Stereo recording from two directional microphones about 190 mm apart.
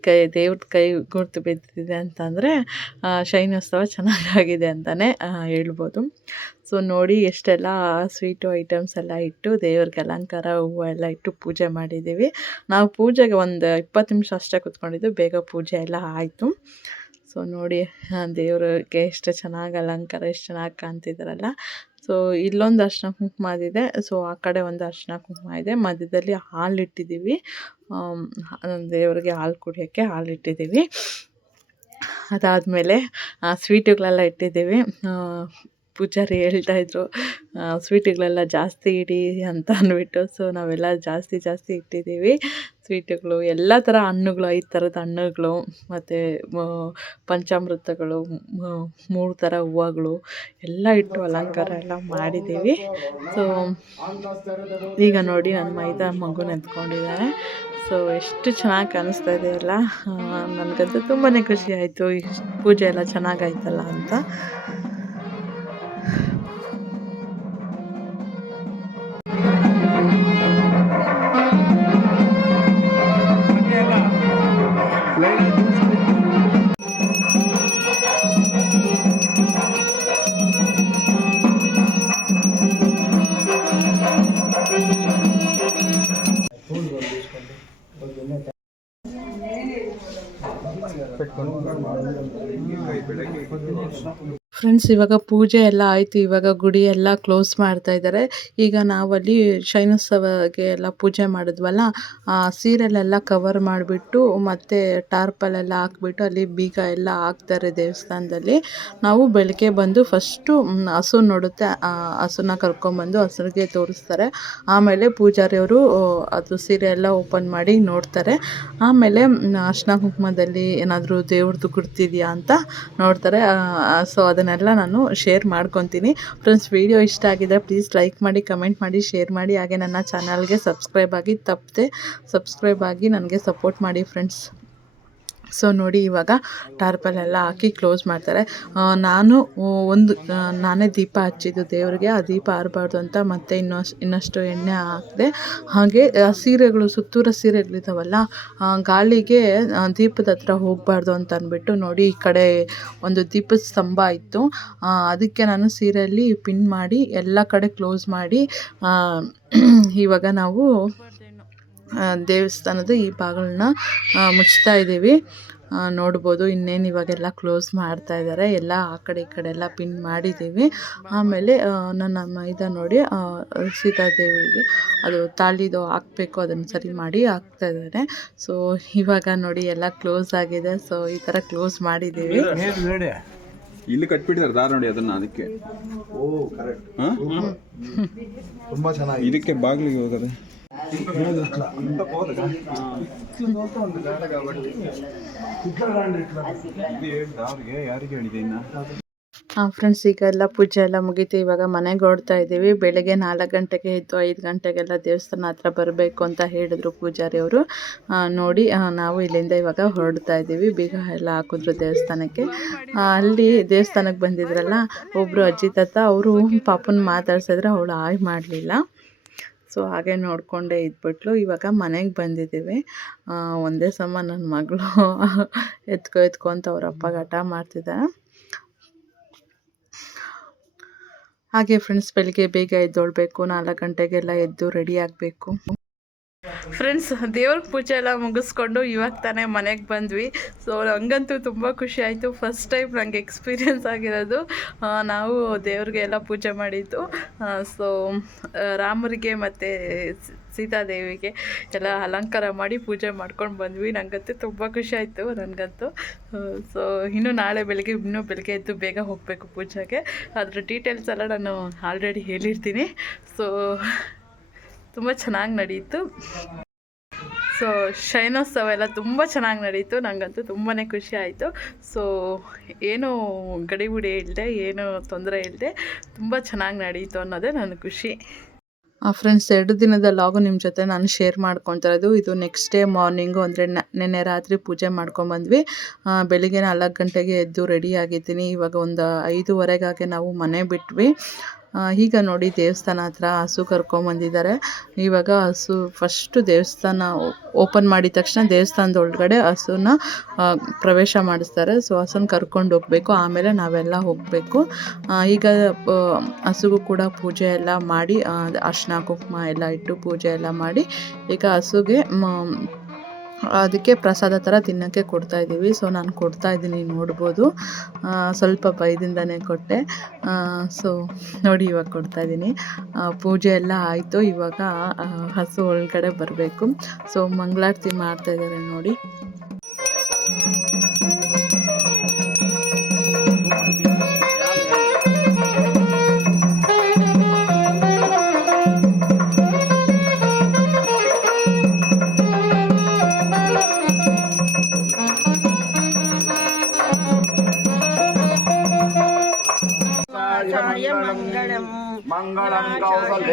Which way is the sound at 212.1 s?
15° right (ahead or behind).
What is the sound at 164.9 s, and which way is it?
Speech, 20° right (ahead or behind).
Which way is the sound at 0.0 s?
5° right (ahead or behind).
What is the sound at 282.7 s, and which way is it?
Speech, 15° right (ahead or behind).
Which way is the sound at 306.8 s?
15° right (ahead or behind).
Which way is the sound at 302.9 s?
20° right (ahead or behind).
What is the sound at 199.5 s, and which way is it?
Speech, 20° right (ahead or behind).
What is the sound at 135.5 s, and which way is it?
Speech, 15° right (ahead or behind).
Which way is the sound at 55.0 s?
15° right (ahead or behind).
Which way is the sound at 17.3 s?
5° right (ahead or behind).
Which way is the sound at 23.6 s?
5° right (ahead or behind).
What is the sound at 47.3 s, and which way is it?
A woman's voice, 5° right (ahead or behind).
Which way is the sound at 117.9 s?
20° right (ahead or behind).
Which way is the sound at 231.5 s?
20° right (ahead or behind).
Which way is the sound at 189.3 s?
40° left (ahead or behind).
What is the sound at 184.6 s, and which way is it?
Speech, 35° left (ahead or behind).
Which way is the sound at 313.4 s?
25° right (ahead or behind).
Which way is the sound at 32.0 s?
20° right (ahead or behind).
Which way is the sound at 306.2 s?
15° right (ahead or behind).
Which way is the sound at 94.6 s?
20° right (ahead or behind).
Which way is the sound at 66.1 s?
15° right (ahead or behind).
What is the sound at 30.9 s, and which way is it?
Speech, 5° left (ahead or behind).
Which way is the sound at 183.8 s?
50° left (ahead or behind).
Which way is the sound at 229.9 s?
20° right (ahead or behind).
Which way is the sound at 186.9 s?
45° left (ahead or behind).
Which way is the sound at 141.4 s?
15° right (ahead or behind).